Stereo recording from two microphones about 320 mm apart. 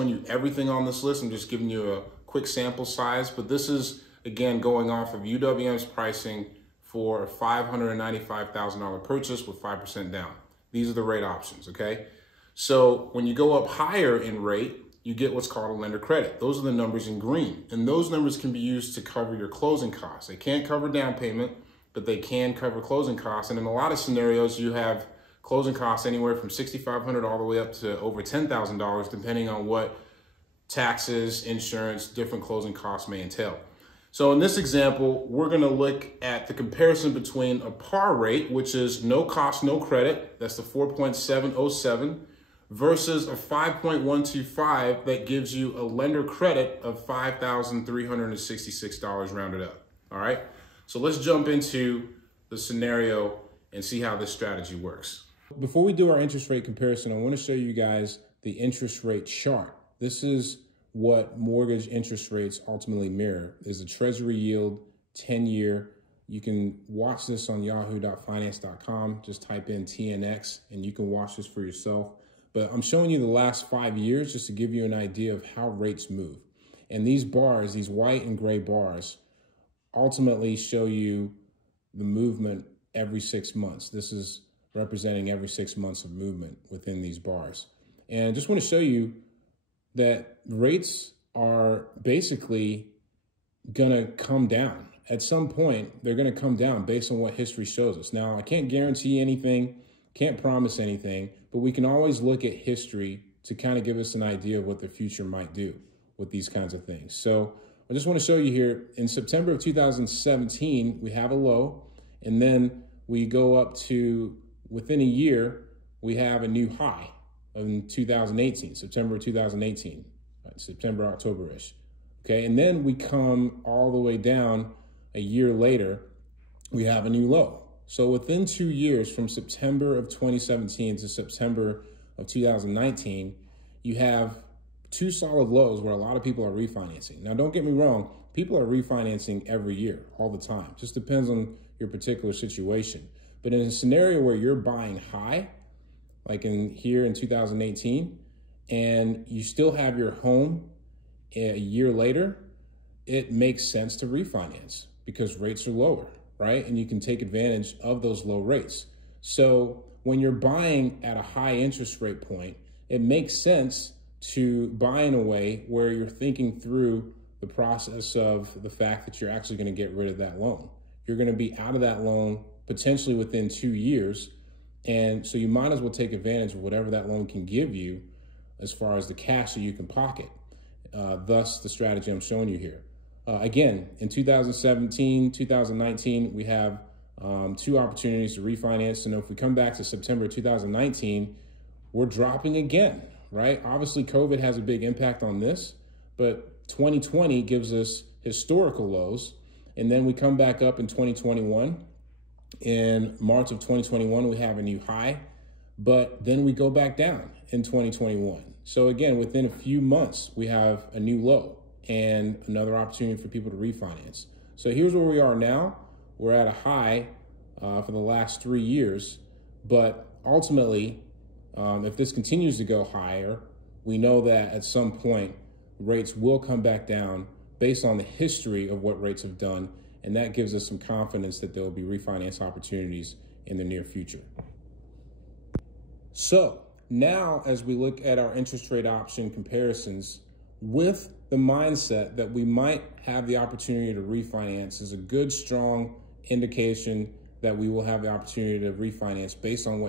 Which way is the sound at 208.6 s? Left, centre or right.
Centre.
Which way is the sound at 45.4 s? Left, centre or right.
Centre.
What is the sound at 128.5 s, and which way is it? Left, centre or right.
Speech, centre.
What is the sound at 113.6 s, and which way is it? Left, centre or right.
Speech, centre.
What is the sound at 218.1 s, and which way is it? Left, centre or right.
Speech, centre.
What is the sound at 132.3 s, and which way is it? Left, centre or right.
Speech, centre.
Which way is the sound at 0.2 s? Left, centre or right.
Centre.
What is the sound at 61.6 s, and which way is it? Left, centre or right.
Speech, centre.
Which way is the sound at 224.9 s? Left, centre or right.
Centre.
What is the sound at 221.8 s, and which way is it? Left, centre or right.
Speech, centre.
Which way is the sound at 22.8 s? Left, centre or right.
Centre.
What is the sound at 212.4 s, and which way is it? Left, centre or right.
Speech, centre.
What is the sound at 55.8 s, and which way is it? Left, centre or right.
Speech, centre.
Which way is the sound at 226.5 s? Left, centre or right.
Centre.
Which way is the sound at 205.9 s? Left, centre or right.
Centre.